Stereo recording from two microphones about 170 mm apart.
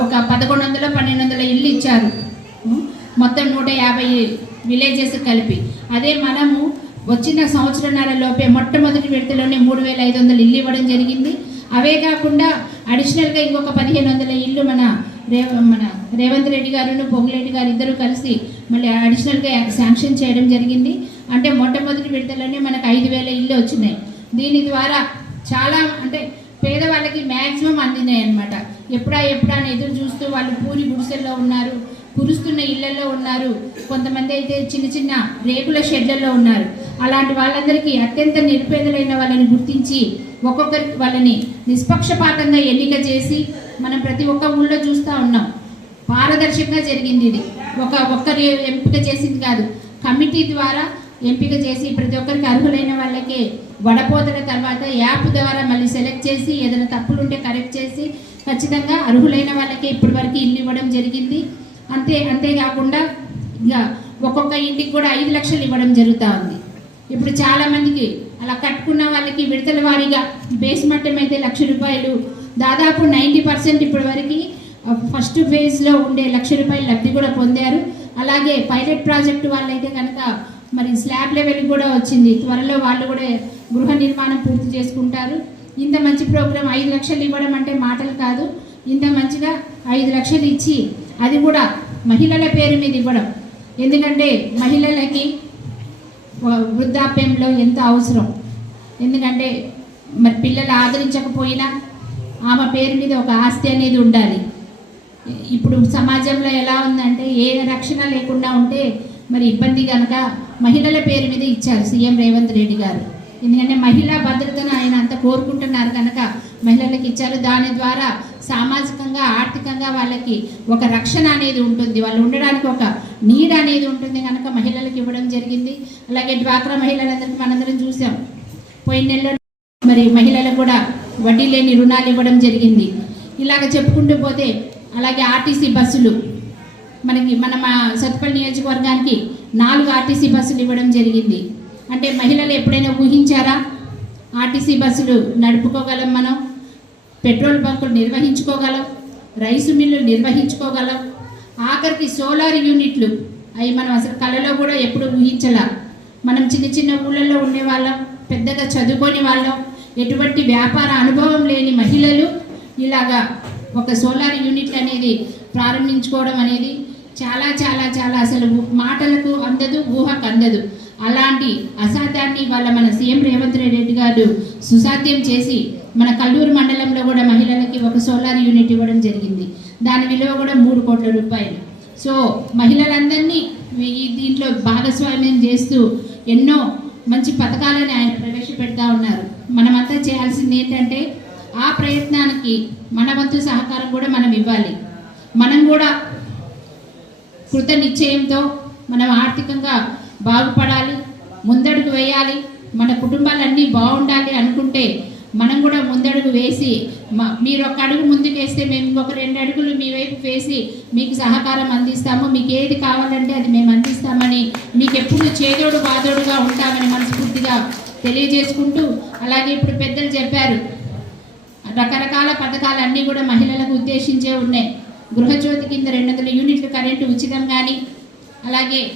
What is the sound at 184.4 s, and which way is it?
A woman's voice, 45° left (ahead or behind).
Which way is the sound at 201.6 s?
45° left (ahead or behind).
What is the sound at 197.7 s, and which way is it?
A woman's voice, 45° left (ahead or behind).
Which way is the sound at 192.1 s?
45° left (ahead or behind).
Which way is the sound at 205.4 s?
45° left (ahead or behind).